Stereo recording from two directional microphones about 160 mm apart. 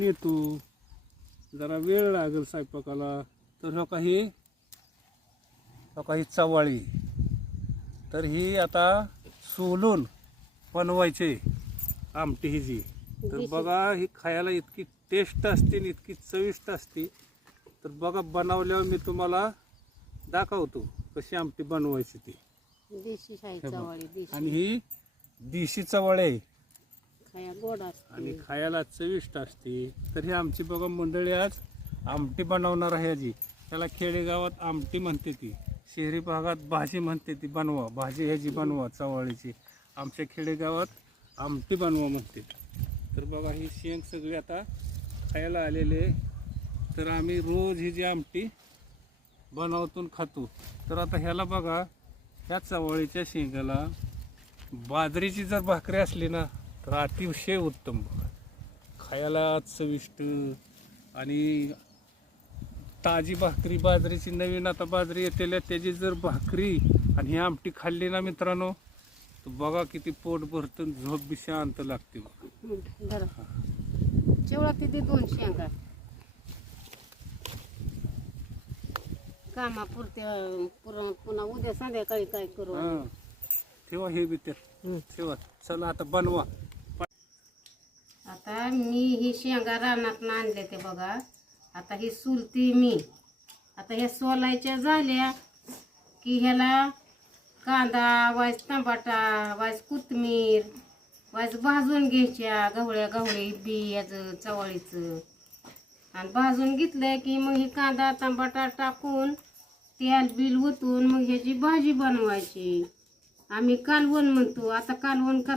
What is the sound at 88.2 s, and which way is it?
Child singing, 5° right (ahead or behind).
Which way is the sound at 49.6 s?
35° right (ahead or behind).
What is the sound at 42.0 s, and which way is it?
Speech, 55° right (ahead or behind).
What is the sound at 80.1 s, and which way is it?
Speech, 25° left (ahead or behind).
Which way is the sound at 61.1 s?
90° left.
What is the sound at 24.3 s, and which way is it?
Speech, 25° right (ahead or behind).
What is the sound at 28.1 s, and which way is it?
Speech, 15° right (ahead or behind).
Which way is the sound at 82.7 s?
20° right (ahead or behind).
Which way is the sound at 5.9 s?
25° right (ahead or behind).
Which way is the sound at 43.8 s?
45° right (ahead or behind).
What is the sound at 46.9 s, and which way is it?
Speech, 90° right.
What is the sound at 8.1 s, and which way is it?
Speech, 25° right (ahead or behind).